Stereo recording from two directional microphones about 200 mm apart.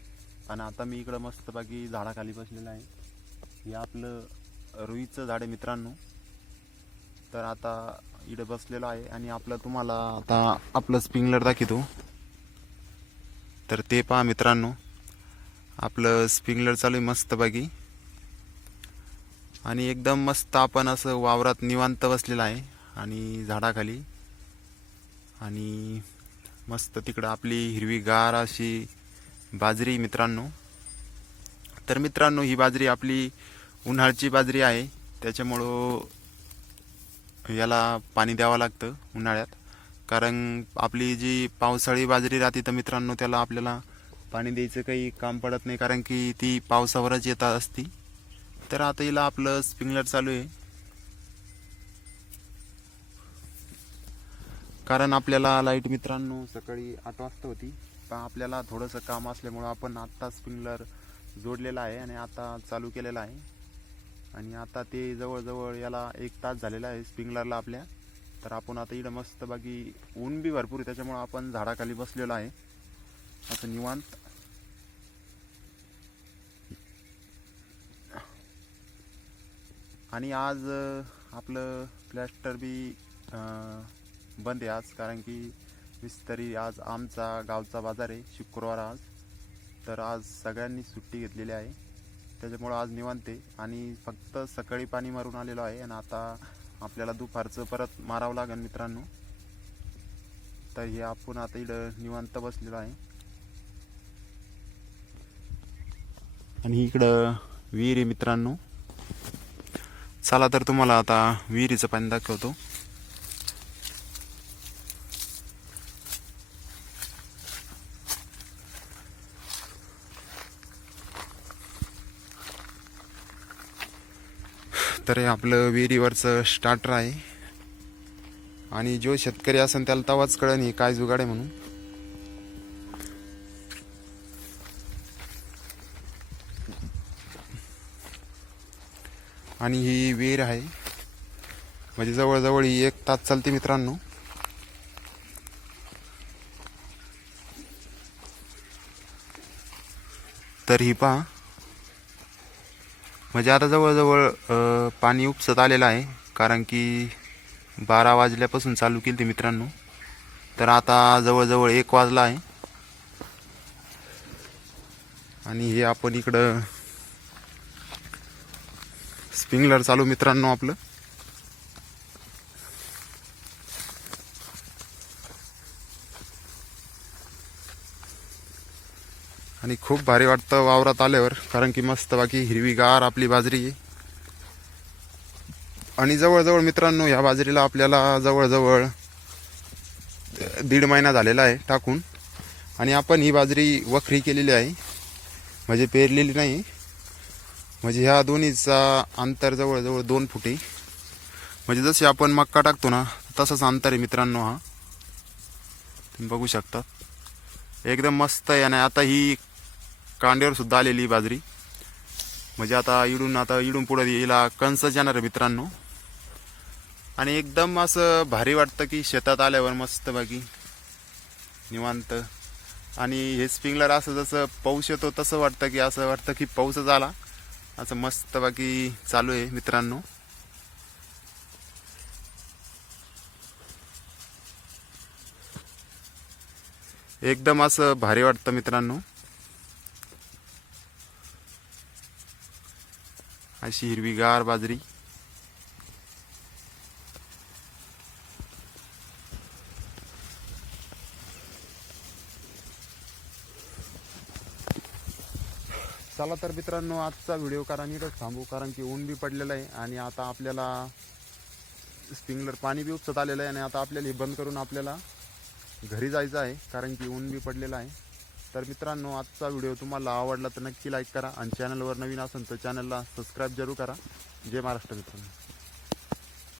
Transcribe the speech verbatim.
आणि आता मी इकडं मस्तपैकी झाडाखाली बसलेलं आहे. हे आपलं रुईचं झाड आहे मित्रांनो. तर आता इकडे बसलेलो आहे आणि आपलं तुम्हाला आता आपलं स्प्रिंकलर दाखवतो. तर ते पहा मित्रांनो, आपलं स्प्रिंकलर चालू आहे मस्तपैकी आणि एकदम मस्त आपण असं वावरात निवांत बसलेलं आहे आणि झाडाखाली. आणि मस्त तिकडं आपली हिरवीगार अशी बाजरी मित्रांनो. तर मित्रांनो, ही बाजरी आपली उन्हाळ्याची बाजरी आहे, त्याच्यामुळं याला पाणी द्यावं लागतं उन्हाळ्यात. कारण आपली जी पावसाळी बाजरी राहते तर मित्रांनो त्याला आपल्याला पाणी द्यायचं काही काम पडत नाही, कारण की ती पावसावरच येत असती. तर आता हिला आपलं स्प्रिंकलर चालू आहे, कारण आपल्याला लाईट मित्रांनो सकाळी आठ वाजता होती, पण आपल्याला थोडंसं काम असल्यामुळं आपण आत्ता स्प्रिंकलर जोडलेला आहे आणि आता चालू केलेला आहे. आणि आता ते जवळजवळ याला एक तास झालेला आहे स्प्रिंकलरला आपल्या. तर आपण आता इकडं मस्त बाकी ऊन बी भरपूर आहे, त्याच्यामुळं आपण झाडाखाली बसलेलो आहे असं निवांत. आणि आज आपलं प्लॅस्टर बी बंद आहे आज, कारण की मिस्त्री आज आमचा गावचा बाजार आहे शुक्रवार आज. तर आज सगळ्यांनी सुट्टी घेतलेली आहे, त्याच्यामुळं आज निवांत आहे. आणि फक्त सकाळी पाणी मारून आलेलो आहे आणि आता आपल्याला दुपारचं परत मारावं लागेल मित्रांनो. तर हे आपण आता इकडं निवांत बसलेलो आहे. आणि इकडं विहीर आहे मित्रांनो. चला तर तुम्हाला आता विहिरीचं पाणी दाखवतो. तर हे आपलं विहिरीवरचं स्टार्टर आहे आणि जो शेतकरी असेल त्याला तवाच कळेल हे काय जुगाड आहे म्हणून. आणि ही विहीर आहे म्हणजे जवळजवळ ही एक तास चालते मित्रांनो. तर ही पहा, म्हणजे आता जवळजवळ पाणी उपसत आलेलं आहे, कारण की बारा वाजल्यापासून चालू केली ती मित्रांनो. तर आता जवळजवळ एक वाजला आहे आणि हे आपण इकडं स्प्रिंकलर चालू मित्रांनो आपलं. आणि खूप भारी वाटतं वावरात आल्यावर, कारण की मस्त बाकी हिरवीगार आपली बाजरी आहे. आणि जवळजवळ मित्रांनो ह्या बाजरीला आपल्याला जवळजवळ दीड महिना झालेला आहे टाकून. आणि आपण ही बाजरी वखरी केलेली आहे, म्हणजे पेरलेली नाही. म्हणजे ह्या दोन्हीचा अंतर जवळजवळ दोन फुटी, म्हणजे जसे आपण मक्का टाकतो ना तसंच अंतर आहे मित्रांनो. हा तुम्ही बघू शकता, एकदम मस्त आहे. आणि आता ही कांड्यावर सुद्धा आलेली बाजरी, म्हणजे आता इडून आता इडून पुढे हिला कणसच येणार आहे मित्रांनो. आणि एकदम असं भारी वाटतं की शेतात आल्यावर मस्त बाकी निवांत. आणि हे स्प्रिंकलर असं जसं पाऊस येतो तसं वाटतं की असं वाटतं की पाऊसच आला, असं मस्त बाकी चालू आहे मित्रांनो. एकदम असं भारी वाटतं मित्रांनो. अशी हिरवीगार बाजरी. चला तर मित्रांनो आजचा व्हिडिओ कारण इथंच थांबू, कारण की ऊन बी पडलेलं आहे आणि आता आपल्याला स्प्रिंकलर पाणी बी उपसत आलेलं आहे. आणि आता आपल्याला हे बंद करून आपल्याला घरी जायचं आहे, कारण की ऊन बी पडलेलं आहे. तर मित्रांनो आजचा व्हिडिओ तुम्हाला आवडला तर नक्की लाईक करा आणि चॅनलवर नवीन असेल तर चॅनलला सबस्क्राईब जरूर करा. जय महाराष्ट्र मित्रांनो.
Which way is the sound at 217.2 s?
Centre (ahead or behind).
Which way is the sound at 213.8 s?
5° right (ahead or behind).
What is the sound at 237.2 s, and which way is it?
Speech, 5° right (ahead or behind).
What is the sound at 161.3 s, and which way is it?
Speech, 5° right (ahead or behind).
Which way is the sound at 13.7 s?
Centre (ahead or behind).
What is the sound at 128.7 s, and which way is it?
Speech, 10° right (ahead or behind).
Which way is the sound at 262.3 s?
5° right (ahead or behind).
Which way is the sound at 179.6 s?
10° right (ahead or behind).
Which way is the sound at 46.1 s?
10° right (ahead or behind).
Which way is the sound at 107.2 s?
Centre (ahead or behind).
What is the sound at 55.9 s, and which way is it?
Speech, 40° right (ahead or behind).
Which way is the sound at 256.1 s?
10° right (ahead or behind).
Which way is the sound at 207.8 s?
5° right (ahead or behind).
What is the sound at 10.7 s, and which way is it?
A man's voice, centre (ahead or behind).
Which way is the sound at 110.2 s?
5° right (ahead or behind).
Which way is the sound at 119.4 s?
Centre (ahead or behind).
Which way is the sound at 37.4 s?
Centre (ahead or behind).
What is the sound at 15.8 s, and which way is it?
A man's voice, centre (ahead or behind).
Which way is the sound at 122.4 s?
Centre (ahead or behind).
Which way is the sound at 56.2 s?
20° right (ahead or behind).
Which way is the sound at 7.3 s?
Centre (ahead or behind).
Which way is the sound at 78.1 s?
Centre (ahead or behind).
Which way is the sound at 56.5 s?
5° right (ahead or behind).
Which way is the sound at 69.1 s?
5° right (ahead or behind).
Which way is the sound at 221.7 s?
Centre (ahead or behind).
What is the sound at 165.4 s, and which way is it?
Speech, 20° right (ahead or behind).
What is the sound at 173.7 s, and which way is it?
Walk, centre (ahead or behind).